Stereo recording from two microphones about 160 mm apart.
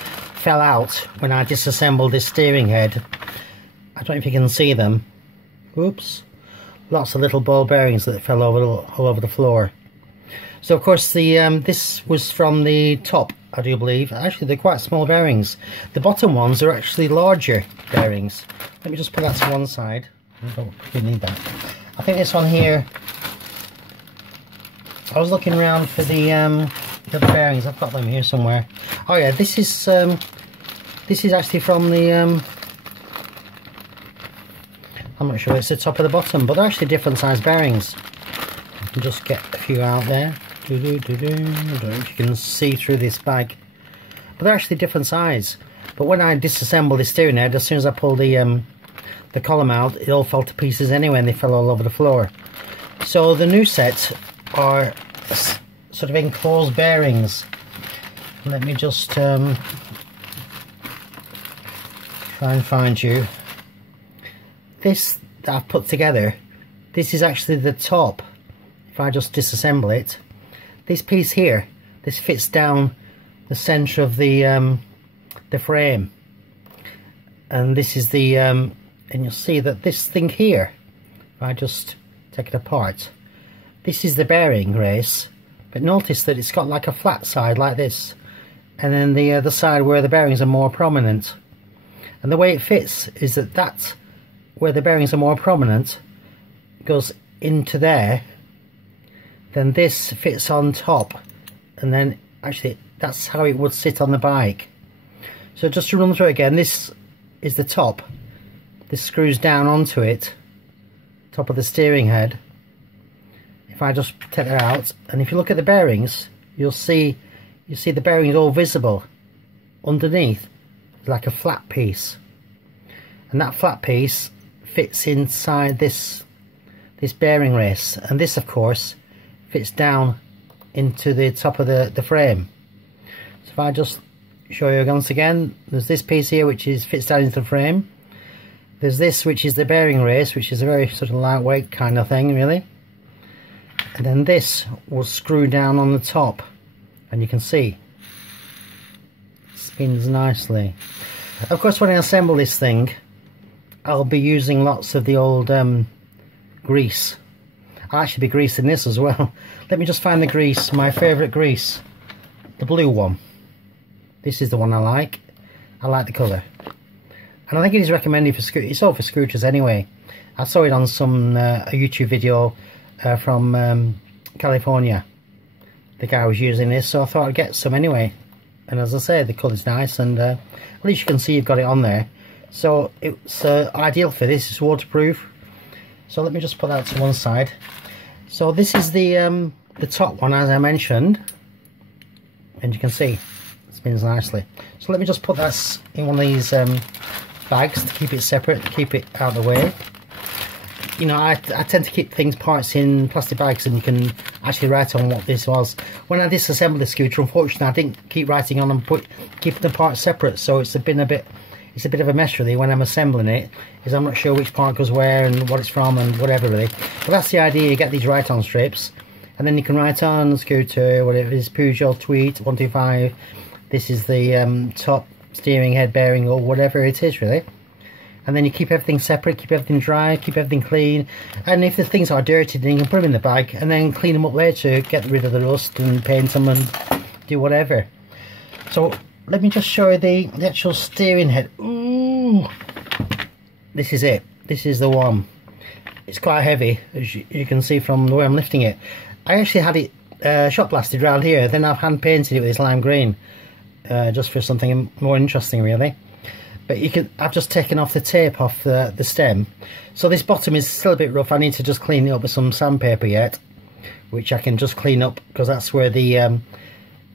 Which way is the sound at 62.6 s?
55° right (ahead or behind).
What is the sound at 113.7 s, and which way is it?
Speech, 60° right (ahead or behind).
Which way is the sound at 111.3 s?
55° right (ahead or behind).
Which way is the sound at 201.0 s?
60° right (ahead or behind).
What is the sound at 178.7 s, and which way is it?
Speech, 60° right (ahead or behind).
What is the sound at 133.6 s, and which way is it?
Speech, 60° right (ahead or behind).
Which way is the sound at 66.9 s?
60° right (ahead or behind).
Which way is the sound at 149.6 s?
60° right (ahead or behind).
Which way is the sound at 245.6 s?
60° right (ahead or behind).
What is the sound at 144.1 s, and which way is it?
Speech, 60° right (ahead or behind).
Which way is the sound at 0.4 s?
60° right (ahead or behind).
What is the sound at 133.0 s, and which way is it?
Vehicle, 55° right (ahead or behind).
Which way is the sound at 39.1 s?
60° right (ahead or behind).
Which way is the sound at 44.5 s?
55° right (ahead or behind).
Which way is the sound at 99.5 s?
55° right (ahead or behind).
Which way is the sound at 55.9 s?
60° right (ahead or behind).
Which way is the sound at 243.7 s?
55° right (ahead or behind).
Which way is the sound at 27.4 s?
40° right (ahead or behind).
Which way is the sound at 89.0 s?
60° right (ahead or behind).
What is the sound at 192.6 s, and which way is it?
Speech, 55° right (ahead or behind).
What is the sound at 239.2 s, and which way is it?
Speech, 55° right (ahead or behind).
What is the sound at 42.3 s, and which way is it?
Speech, 60° right (ahead or behind).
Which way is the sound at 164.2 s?
60° right (ahead or behind).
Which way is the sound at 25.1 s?
60° right (ahead or behind).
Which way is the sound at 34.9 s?
55° right (ahead or behind).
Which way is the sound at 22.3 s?
50° right (ahead or behind).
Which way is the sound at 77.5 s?
60° right (ahead or behind).